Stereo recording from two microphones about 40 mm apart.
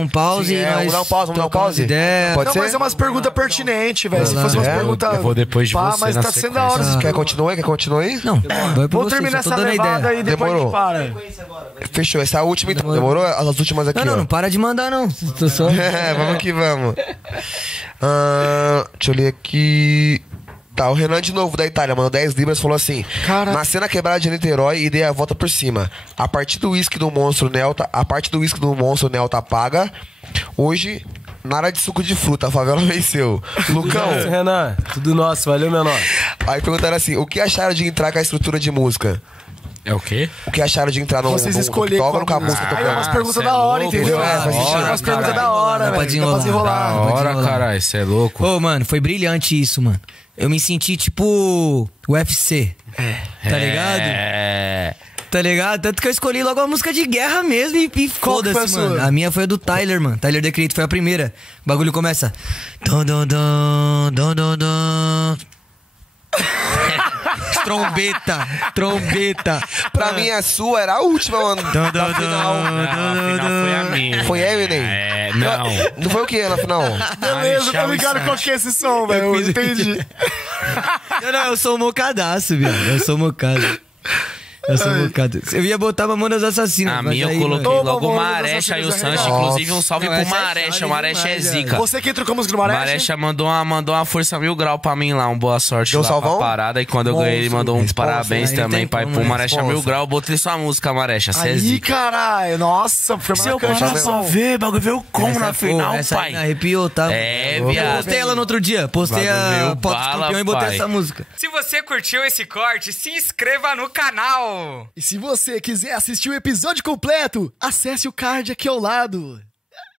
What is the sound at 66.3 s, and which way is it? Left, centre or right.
Speech, centre.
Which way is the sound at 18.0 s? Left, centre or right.
Centre.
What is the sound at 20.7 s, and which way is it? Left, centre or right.
Speech, centre.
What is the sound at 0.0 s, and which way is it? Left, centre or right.
Speech, centre.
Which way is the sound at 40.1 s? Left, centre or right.
Centre.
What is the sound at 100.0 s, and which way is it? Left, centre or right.
Speech, centre.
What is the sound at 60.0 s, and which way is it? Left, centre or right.
Speech, centre.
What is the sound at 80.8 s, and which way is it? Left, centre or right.
Speech, centre.